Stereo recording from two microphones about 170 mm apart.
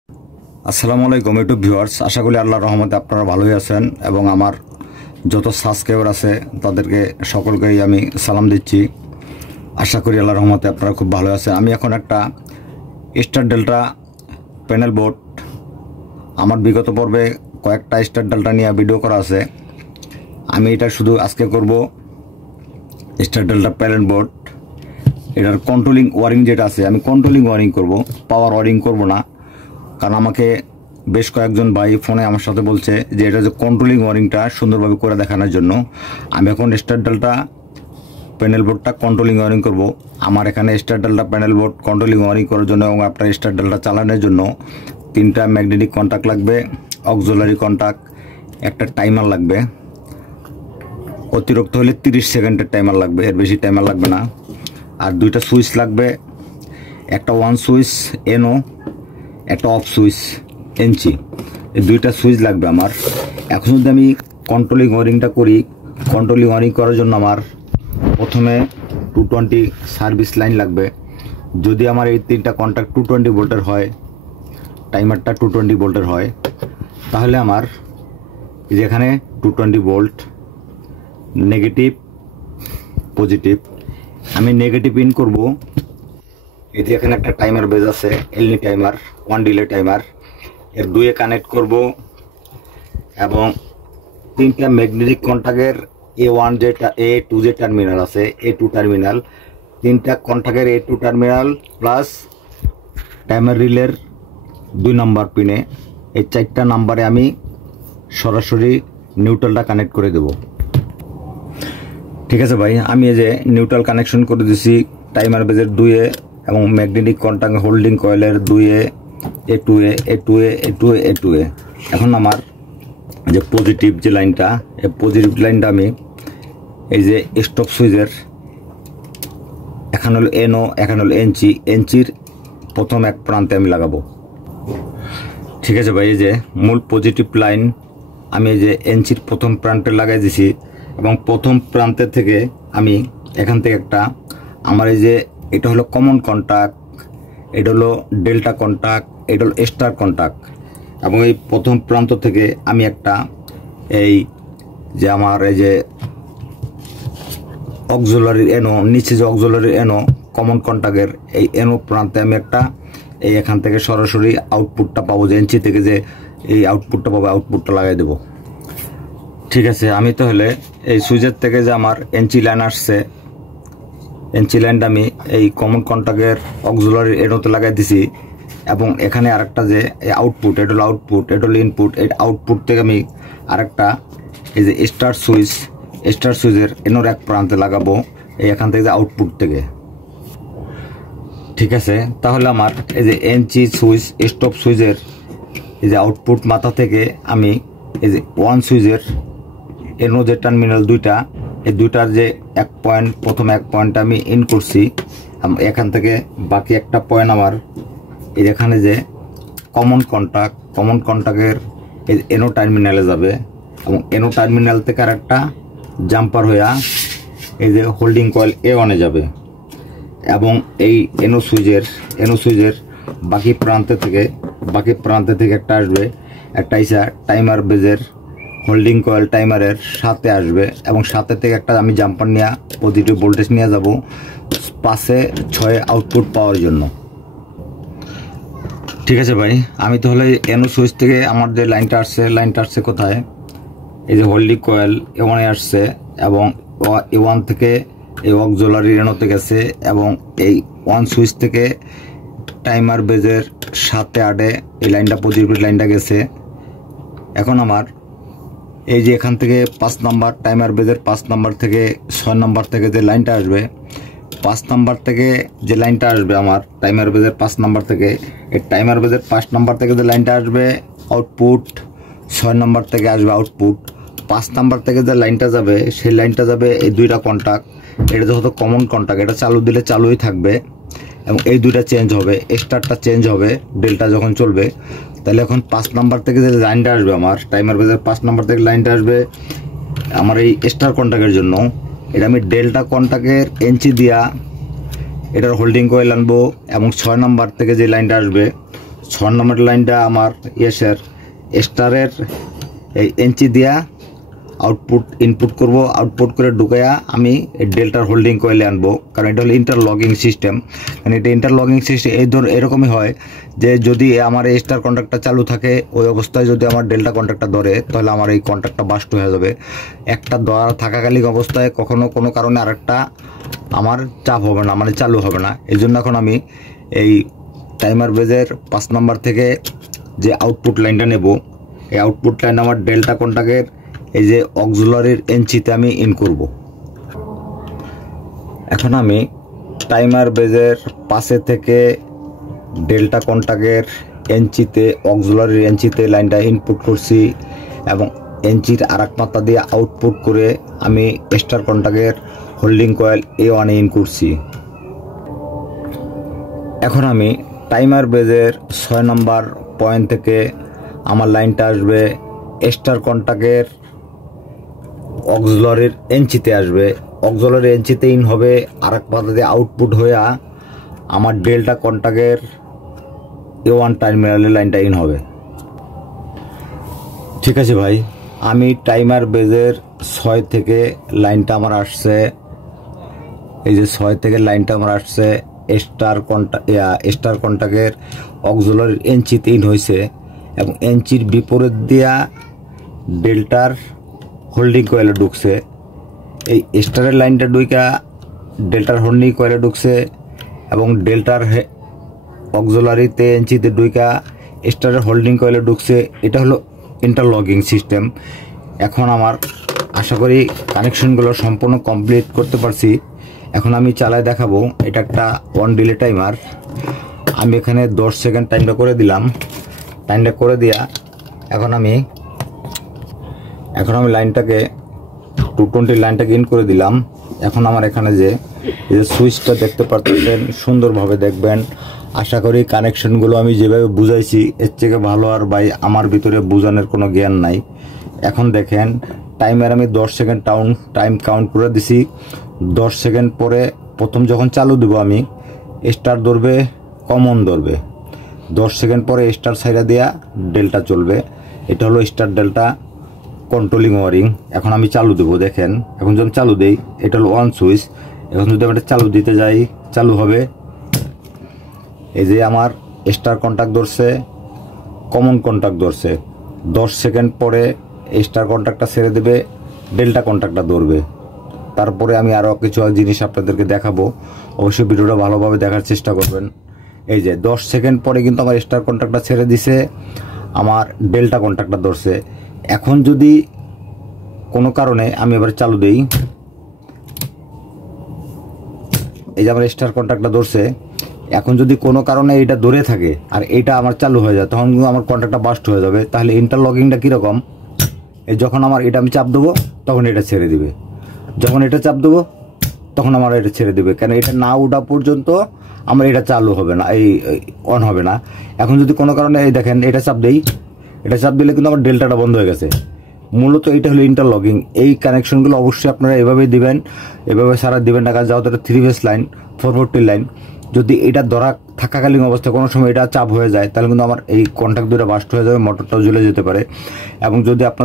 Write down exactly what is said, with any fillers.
আসসালামু আলাইকুম YouTube viewers, আশা করি আল্লাহর রহমতে আপনারা ভালোই আছেন এবং আমার যত সাবস্ক্রাইবার আছে তাদেরকে সকলকেই আমি সালাম দিচ্ছি। আশা করি আল্লাহর রহমতে আপনারা খুব ভালো আছেন। আমি এখন একটা স্টার ডেল্টা প্যানেল বোর্ড, আমার বিগত পর্বে কয়েকটা স্টার ডেল্টা নিয়ে ভিডিও করা আছে, আমি এটা শুধু আজকে করব স্টার ডেল্টা প্যানেল বোর্ড। এটার কন্ট্রোলিং ওয়ারিং যেটা আছে, আমি কন্ট্রোলিং ওয়ারিং করব, পাওয়ার ওয়ারিং করব না। কারণ আমাকে বেশ কয়েকজন ভাই ফোনে আমার সাথে বলছে যে এটা যে কন্ট্রোলিং ওয়ারিংটা সুন্দরভাবে করে দেখানোর জন্য আমি এখন স্টার ডেল্টা প্যানেল বোর্ডটা কন্ট্রোলিং ওয়ারিং করব। আমার এখানে star delta panel board controlling wiring করার জন্য এবং আপনার স্টার ডেল্টা চালানোর জন্য তিনটা ম্যাগনেটিক কন্ট্যাক্ট লাগবে, অক্সিলারি কন্ট্যাক্ট, একটা টাইমার লাগবে, অতিরিক্ত হলে তিরিশ সেকেন্ডের টাইমার লাগবে, এর বেশি টাইমার লাগবে না। আর দুইটা সুইচ লাগবে, একটা ওয়ান সুইচ এনও, একটা অফ সুইচ এনচি, এই দুইটা সুইচ লাগবে আমার। এখন যদি আমি কন্ট্রোলিং ওয়ারিংটা করি, কন্ট্রোলিং ওয়ারিং করার জন্য আমার প্রথমে টু টোয়েন্টি সার্ভিস লাইন লাগবে। যদি আমার এই তিনটা কন্ট্যাক্ট টু টোয়েন্টি ভোল্টের হয়, টাইমারটা টু টোয়েন্টি ভোল্টের হয়, তাহলে আমার যেখানে two twenty volt negative positive, আমি নেগেটিভ ইন করব। এই যে এখানে একটা টাইমার বেজ আছে, এলনি টাইমার, ওয়ান ডিলে টাইমার, এর দুয়ে কানেক্ট করব এবং তিনটা ম্যাগনেটিক কন্ট্যাক্টের এ ওয়ান যে এ টু যে টার্মিনাল আছে, এ টু টার্মিনাল, তিনটা কন্ট্যাক্টের এ টু টার্মিনাল প্লাস টাইমার রিলের দুই নম্বর পিনে, এই চারটা নাম্বারে আমি সরাসরি নিউট্রালটা কানেক্ট করে দেব। ঠিক আছে ভাই, আমি এই যে নিউট্রাল কানেকশন করে দিছি টাইমার বেজের দুয়ে এবং ম্যাগনেটিক কন্ট্যাক্ট হোল্ডিং কয়েলের দুয়ে, এ টু এ এ টু এ এ টু এ এ টু এ। এখন আমার যে পজিটিভ যে লাইনটা, এই পজিটিভ লাইনটা আমি এই যে স্টপ সুইচের, এখানে হলো এনও, এখানে হলো এনচি, এনচির প্রথম এক প্রান্তে আমি লাগাবো। ঠিক আছে ভাই, এই যে মূল পজিটিভ লাইন আমি এই যে এনচির প্রথম প্রান্তে লাগাই দিছি এবং প্রথম প্রান্তের থেকে আমি এখান থেকে একটা, আমার এই যে এটা হলো কমন কন্ট্যাক্ট, এটা হলো ডেল্টা কন্ট্যাক্ট, এটা হলো স্টার কন্ট্যাক্ট, এবং এই প্রথম প্রান্ত থেকে আমি একটা এই যে আমার এই যে অক্সিলারি এনো, নিচে যে অক্সিলারি এনো কমন কন্ট্যাক্টের এই এনো প্রান্তে আমি একটা এই এখান থেকে সরাসরি আউটপুটটা পাবো, যে এনচি থেকে যে এই আউটপুটটা পাবো, আউটপুটটা লাগাই দেবো। ঠিক আছে, আমি তাহলে এই সুইচের থেকে যে আমার এনচি লাইন আসছে, এনচি লাইনটা আমি এই কমন কন্ট্যাক্টের অক্সিলারি এনোতে লাগাই দিছি এবং এখানে আরেকটা যে আউটপুট, এটা হলো আউটপুট, এটা হলো ইনপুট, এই আউটপুট থেকে আমি আরেকটা এই যে স্টার সুইচ, স্টার সুইচের এনোর এক প্রান্তে লাগাবো এই এখান থেকে যে আউটপুট থেকে। ঠিক আছে, তাহলে আমার এই যে এনচি সুইচ, স্টপ সুইচের এই যে আউটপুট মাথা থেকে আমি এই যে ওয়ান সুইচের এনো যে টার্মিনাল দুইটা, এই দুইটার যে এক পয়েন্ট, প্রথম এক পয়েন্ট আমি ইন করছি, এখান থেকে বাকি একটা পয়েন্ট আমার এই এখানে যে কমন কন্ট্যাক্ট, কমন কন্ট্যাক্টের এই এনো টার্মিনালে যাবে এবং এনো টার্মিনাল থেকে আর একটা জাম্পার হইয়া এই যে হোল্ডিং কয়েল এ ওয়ানে যাবে এবং এই এনো সুইচের, এনো সুইচের বাকি প্রান্তে থেকে, বাকি প্রান্তে থেকে একটা আসবে, একটা ইসা টাইমার বেজের হোল্ডিং কয়েল টাইমারের সাথে আসবে এবং সাথে থেকে একটা আমি জাম্পার নিয়ে পজিটিভ ভোল্টেজ নিয়ে যাব পাশে ছয়ে আউটপুট পাওয়ার জন্য। ঠিক আছে ভাই, আমি তাহলে এনো সুইচ থেকে আমার যে লাইনটা আসছে, লাইনটা আসছে কোথায়, এই যে হোল্ডিং কয়েল এ ওয়ানে আসছে এবং এ ওয়ান থেকে এই অক্সিলারি এনোতে গেছে এবং এই ওয়ান সুইচ থেকে টাইমার বেজের সাথে আডে এই লাইনটা পজিটিভ লাইনটা গেছে। এখন আমার এই যে এখান থেকে পাঁচ নাম্বার টাইমার বেজের পাঁচ নাম্বার থেকে ছয় নাম্বার থেকে যে লাইনটা আসবে, পাঁচ নাম্বার থেকে যে লাইনটা আসবে আমার টাইমার বেজের পাঁচ নাম্বার থেকে, এই টাইমার বেজের পাঁচ নাম্বার থেকে যে লাইনটা আসবে আউটপুট ছয় নাম্বার থেকে আসবে আউটপুট। পাঁচ নাম্বার থেকে যে লাইনটা যাবে সেই লাইনটা যাবে এই দুইটা কন্ট্যাক্ট, এটা যেহেতু কমন কন্ট্যাক্ট এটা চালু দিলে চালুই থাকবে এবং এই দুইটা চেঞ্জ হবে, স্টারটা চেঞ্জ হবে ডেল্টা যখন চলবে। তাহলে এখন পাঁচ নাম্বার থেকে যে লাইনটা আসবে আমার টাইমার বেজের পাঁচ নাম্বার থেকে লাইনটা আসবে আমার এই স্টার কন্ট্যাক্টের জন্য, এটা আমি ডেল্টা কন্ট্যাক্টের এনচি দিয়া এটার হোল্ডিং কয়েল আনবো এবং ছয় নাম্বার থেকে যে লাইনটা আসবে ছয় নাম্বার লাইনটা আমার ইয়েসের স্টারের এই এনচি দিয়া আউটপুট ইনপুট করব, আউটপুট করে ঢুকাইয়া আমি এই ডেল্টার হোল্ডিং কয়েলে আনবো, কারণ এটা হলো ইন্টারলকিং সিস্টেম। কারণ এটা ইন্টারলকিং সিস্টেম এই ধর এরকমই হয় যে যদি আমার এই স্টার কন্ট্যাক্টটা চালু থাকে ওই অবস্থায় যদি আমার ডেল্টা কন্ট্যাক্টটা ধরে তাহলে আমার এই কন্ট্যাক্টটা বাস্ট হয়ে যাবে। একটা ধরা থাকাকালীন অবস্থায় কখনো কোনো কারণে আরেকটা আমার চাপ হবে না, মানে চালু হবে না। এই জন্য এখন আমি এই টাইমার বেজের পাঁচ নাম্বার থেকে যে আউটপুট লাইনটা নেব এই আউটপুট লাইন আমার ডেল্টা কন্ট্যাক্টের এই যে অক্সিলারির এনচিতে আমি ইন করব। এখন আমি টাইমার বেজের পাশে থেকে ডেল্টা কন্ট্যাক্টের এনচিতে অক্সিলারির এনচিতে লাইনটা ইনপুট করছি এবং এনচির আর এক মাত্রা দিয়ে আউটপুট করে আমি স্টার কন্ট্যাক্টের হোল্ডিং কয়েল এ ওয়ানে ইন করছি। এখন আমি টাইমার বেজের ছয় নম্বর পয়েন্ট থেকে আমার লাইনটা আসবে স্টার কন্ট্যাক্টের অক্সিলারির এনচিতে আসবে, অক্সিলারির এনচিতে ইন হবে আর এক পাতাতে আউটপুট হইয়া আমার ডেল্টা কন্ট্যাক্টের এ ওয়ান টার্মিনালের লাইনটা ইন হবে। ঠিক আছে ভাই, আমি টাইমার বেজের ছয় থেকে লাইনটা আমার আসছে, এই যে ছয় থেকে লাইনটা আমার আসছে স্টার কন্ট্যাক্ট স্টার কন্ট্যাক্টের অক্সিলারির এনচিতে ইন হয়েছে এবং এনচির বিপরীত দিয়া ডেল্টার হোল্ডিং কয়েলে ঢুকছে। এই স্টারের লাইনটা ঢুকা ডেল্টার হোল্ডিং কয়েলে ঢুকছে এবং ডেল্টার অক্সিলারিতে এনচিতে ঢুকা স্টারের হোল্ডিং কয়েলে ঢুকছে। এটা হলো ইন্টারলকিং সিস্টেম। এখন আমার আশা করি কানেকশনগুলো সম্পূর্ণ কমপ্লিট করতে পারছি। এখন আমি চালায় দেখাবো। এটা একটা ওয়ান ডিলে টাইমার, আমি এখানে দশ সেকেন্ড টাইমটা করে দিলাম। টাইমটা করে দিয়া এখন আমি এখন আমি লাইনটাকে টু টোয়েন্টি লাইনটাকে ইন করে দিলাম। এখন আমার এখানে যে এই যে সুইচটা দেখতে পাচ্ছেন সুন্দরভাবে দেখবেন। আশা করি কানেকশনগুলো আমি যেভাবে বুঝাইছি এর থেকে ভালো আর ভাই আমার ভিতরে বোঝানোর কোনো জ্ঞান নাই। এখন দেখেন টাইমার আমি দশ সেকেন্ড টাউন টাইম কাউন্ট করে দিছি। দশ সেকেন্ড পরে প্রথম যখন চালু দেবো আমি স্টার ধরবে, কমন ধরবে। দশ সেকেন্ড পরে স্টার সাইডা দেওয়া ডেল্টা চলবে। এটা হলো স্টার ডেল্টা কন্ট্রোলিং ওয়ারিং। এখন আমি চালু দেবো, দেখেন এখন যখন চালু দেই এটা হলো অন সুইচ। এখন যদি আমি চালু দিতে যাই চালু হবে। এই যে আমার স্টার কন্ট্যাক্ট ধরছে, কমন কন্ট্যাক্ট ধরছে। দশ সেকেন্ড পরে স্টার কন্ট্যাক্টটা ছেড়ে দেবে, ডেল্টা কন্ট্যাক্টটা ধরবে। তারপরে আমি আরও কিছু জিনিস আপনাদেরকে দেখাবো। অবশ্যই ভিডিওটা ভালোভাবে দেখার চেষ্টা করবেন। এই যে দশ সেকেন্ড পরে কিন্তু আমার স্টার কন্ট্যাক্টটা ছেড়ে দিছে, আমার ডেল্টা কন্ট্যাক্টটা ধরছে। এখন যদি কোনো কারণে আমি এবার চালু দেই, এই যে আমার স্টার কন্ট্যাক্টটা ধরছে। এখন যদি কোনো কারণে এটা ধরে থাকে আর এইটা আমার চালু হয়ে যায় তখন কিন্তু আমার কন্ট্যাক্টটা বাস্ট হয়ে যাবে। তাহলে ইন্টারলকিংটা কীরকম, এই যখন আমার এটা আমি চাপ দেবো তখন এটা ছেড়ে দিবে, যখন এটা চাপ দেবো তখন আমার এটা ছেড়ে দেবে। কেন এটা না ওঠা পর্যন্ত আমার এটা চালু হবে না, এই অন হবে না। এখন যদি কোনো কারণে এই দেখেন এটা চাপ দেই, এটা চাপ দিলে কিন্তু আমার ডেল্টাটা বন্ধ হয়ে গেছে। মূলত এইটা হলো ইন্টারলকিং। এই কানেকশনগুলো অবশ্যই আপনারা এভাবেই দিবেন, এভাবে সারা দিবেন না। কারণ যেহেতু এটা three phase line, four forty line, যদি এটা ধরা থাকাকালীন অবস্থায় কোনো সময় এটা চাপ হয়ে যায় তাহলে কিন্তু আমার এই কন্ট্যাক্ট দুটো বাস্ট হয়ে যাবে, মোটরটাও জ্বলে যেতে পারে। এবং যদি আপনার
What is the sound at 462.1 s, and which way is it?
Speech, 45° right (ahead or behind).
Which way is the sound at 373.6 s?
55° left (ahead or behind).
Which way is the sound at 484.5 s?
55° right (ahead or behind).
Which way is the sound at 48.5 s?
70° left (ahead or behind).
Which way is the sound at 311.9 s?
60° left (ahead or behind).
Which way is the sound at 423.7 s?
35° right (ahead or behind).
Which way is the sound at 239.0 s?
65° left (ahead or behind).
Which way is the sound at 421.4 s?
65° right (ahead or behind).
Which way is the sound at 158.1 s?
70° left (ahead or behind).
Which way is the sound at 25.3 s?
70° left (ahead or behind).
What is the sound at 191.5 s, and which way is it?
A man's voice, 60° left (ahead or behind).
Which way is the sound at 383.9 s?
65° right (ahead or behind).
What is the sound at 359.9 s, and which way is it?
A man's voice, 50° left (ahead or behind).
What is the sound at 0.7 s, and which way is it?
A man's voice, 90° left.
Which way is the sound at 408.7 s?
55° right (ahead or behind).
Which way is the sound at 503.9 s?
45° right (ahead or behind).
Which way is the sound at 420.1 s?
50° right (ahead or behind).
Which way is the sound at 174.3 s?
65° left (ahead or behind).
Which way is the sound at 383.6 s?
60° right (ahead or behind).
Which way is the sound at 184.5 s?
65° left (ahead or behind).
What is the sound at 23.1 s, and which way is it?
Speech, 90° left.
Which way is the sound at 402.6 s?
75° right (ahead or behind).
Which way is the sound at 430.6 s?
40° right (ahead or behind).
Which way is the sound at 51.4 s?
90° left.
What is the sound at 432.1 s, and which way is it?
Speech, 35° right (ahead or behind).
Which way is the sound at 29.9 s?
85° left.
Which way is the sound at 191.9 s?
60° left (ahead or behind).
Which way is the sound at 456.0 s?
50° right (ahead or behind).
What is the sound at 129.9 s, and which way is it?
Speech, 65° left (ahead or behind).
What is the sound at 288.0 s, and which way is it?
Speech, 50° left (ahead or behind).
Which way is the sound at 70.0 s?
50° right (ahead or behind).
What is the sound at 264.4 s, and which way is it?
Speech, 65° left (ahead or behind).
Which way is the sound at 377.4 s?
45° right (ahead or behind).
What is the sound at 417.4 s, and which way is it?
Speech, 55° right (ahead or behind).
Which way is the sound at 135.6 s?
65° left (ahead or behind).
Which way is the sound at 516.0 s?
45° right (ahead or behind).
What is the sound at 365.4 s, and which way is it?
A man's voice, 80° left.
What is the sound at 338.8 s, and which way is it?
A man's voice, 45° left (ahead or behind).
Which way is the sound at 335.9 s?
70° left (ahead or behind).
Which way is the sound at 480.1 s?
50° right (ahead or behind).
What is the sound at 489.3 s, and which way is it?
Speech, 45° right (ahead or behind).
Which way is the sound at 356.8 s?
55° left (ahead or behind).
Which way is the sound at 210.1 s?
60° left (ahead or behind).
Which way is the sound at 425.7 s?
40° right (ahead or behind).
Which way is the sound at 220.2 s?
55° left (ahead or behind).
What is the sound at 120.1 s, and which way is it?
Speech, 60° left (ahead or behind).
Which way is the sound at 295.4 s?
65° left (ahead or behind).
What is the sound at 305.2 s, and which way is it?
Speech, 60° left (ahead or behind).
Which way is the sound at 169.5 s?
65° left (ahead or behind).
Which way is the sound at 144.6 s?
65° left (ahead or behind).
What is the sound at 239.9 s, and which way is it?
Speech, 65° left (ahead or behind).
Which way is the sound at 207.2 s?
55° left (ahead or behind).